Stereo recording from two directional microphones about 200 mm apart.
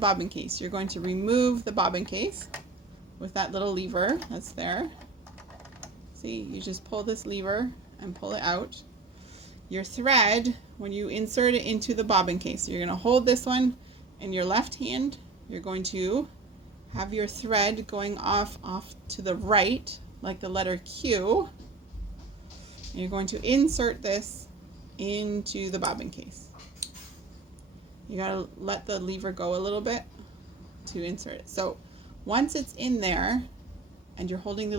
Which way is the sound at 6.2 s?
25° right (ahead or behind).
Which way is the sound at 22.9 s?
25° right (ahead or behind).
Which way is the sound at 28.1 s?
30° right (ahead or behind).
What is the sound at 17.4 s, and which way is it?
A woman's voice, 30° right (ahead or behind).